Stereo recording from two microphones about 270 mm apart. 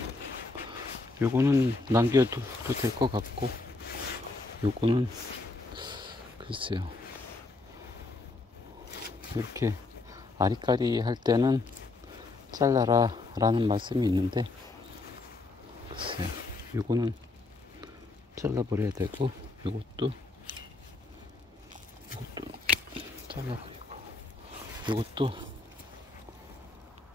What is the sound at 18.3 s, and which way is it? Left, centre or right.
Speech, centre.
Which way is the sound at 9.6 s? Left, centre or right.
Centre.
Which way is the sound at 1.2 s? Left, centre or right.
Centre.